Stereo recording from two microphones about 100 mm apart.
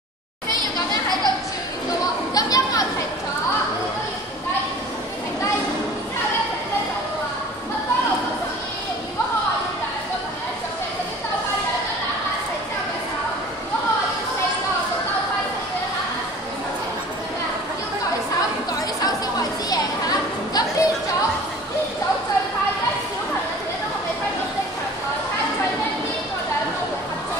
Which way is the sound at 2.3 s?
35° left (ahead or behind).